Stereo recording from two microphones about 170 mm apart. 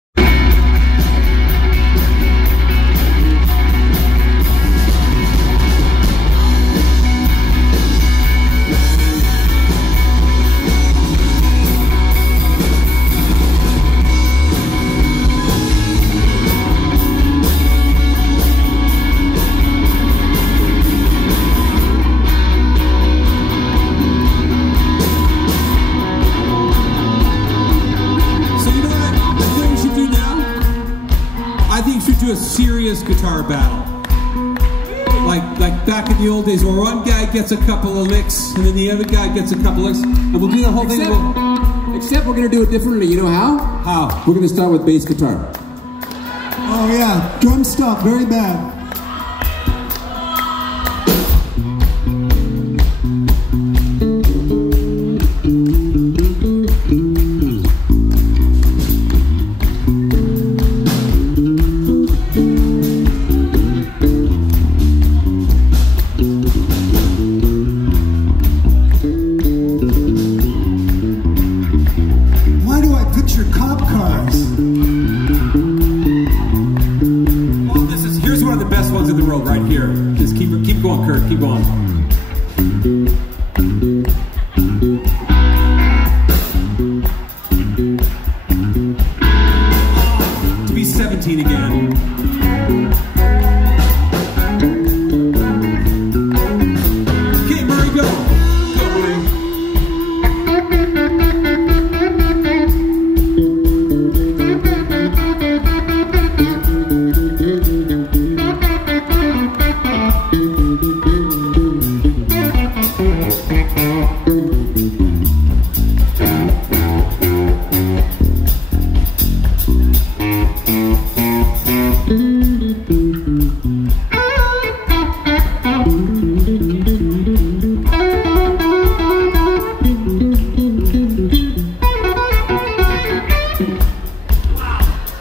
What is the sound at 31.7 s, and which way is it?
Speech, 60° left (ahead or behind).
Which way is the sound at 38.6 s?
65° left (ahead or behind).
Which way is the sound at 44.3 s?
25° left (ahead or behind).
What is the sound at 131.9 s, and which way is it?
Music, 60° left (ahead or behind).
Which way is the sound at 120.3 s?
55° left (ahead or behind).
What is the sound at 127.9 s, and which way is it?
Music, 55° left (ahead or behind).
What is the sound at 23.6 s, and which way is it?
Music, 60° left (ahead or behind).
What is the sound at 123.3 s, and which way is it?
Music, 60° left (ahead or behind).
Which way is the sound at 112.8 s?
55° left (ahead or behind).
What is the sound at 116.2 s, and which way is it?
Music, 55° left (ahead or behind).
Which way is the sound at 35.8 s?
65° left (ahead or behind).